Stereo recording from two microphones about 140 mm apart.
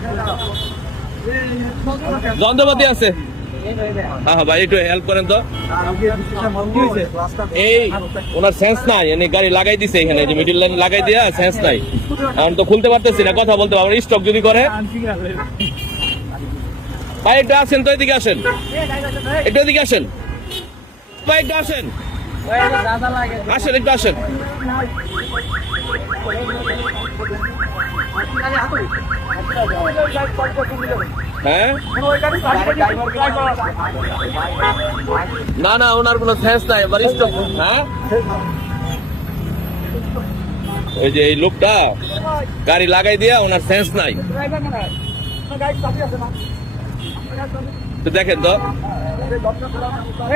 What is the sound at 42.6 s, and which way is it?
A man's voice, 90° right.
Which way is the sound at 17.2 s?
70° right (ahead or behind).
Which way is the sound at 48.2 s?
90° right.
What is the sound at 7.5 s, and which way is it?
Speech, 40° right (ahead or behind).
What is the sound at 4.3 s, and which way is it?
Speech, 80° right.